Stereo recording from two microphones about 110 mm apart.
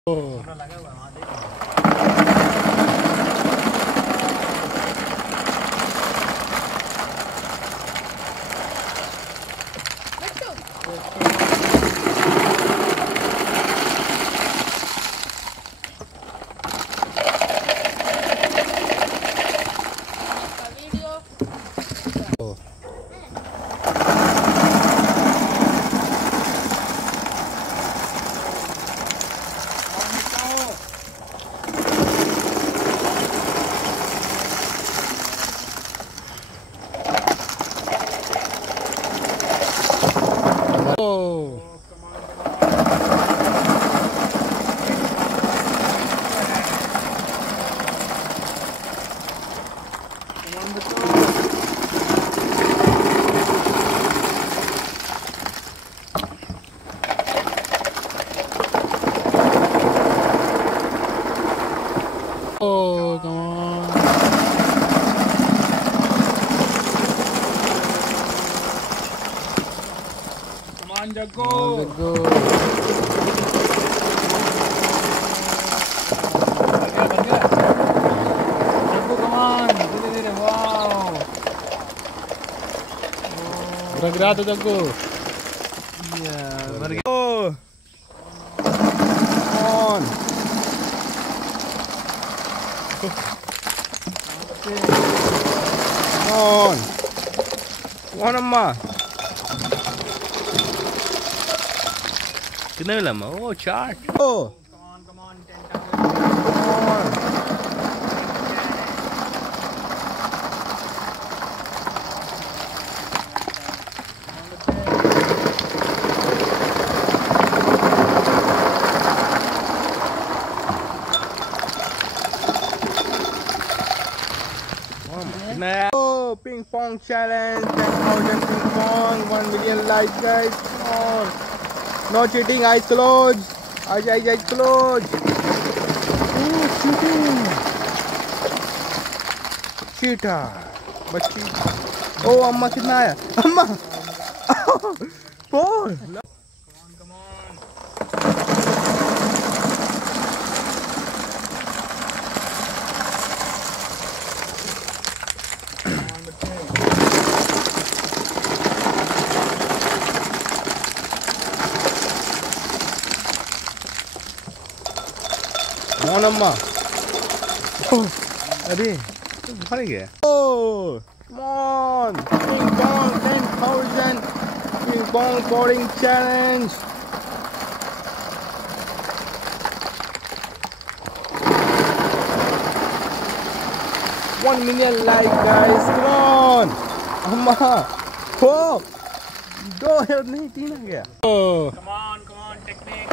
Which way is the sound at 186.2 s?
50° left (ahead or behind).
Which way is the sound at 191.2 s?
90° left.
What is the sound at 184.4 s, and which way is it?
Speech, 55° left (ahead or behind).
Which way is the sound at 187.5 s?
40° left (ahead or behind).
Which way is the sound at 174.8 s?
35° left (ahead or behind).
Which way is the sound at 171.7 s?
35° left (ahead or behind).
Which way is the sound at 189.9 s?
30° left (ahead or behind).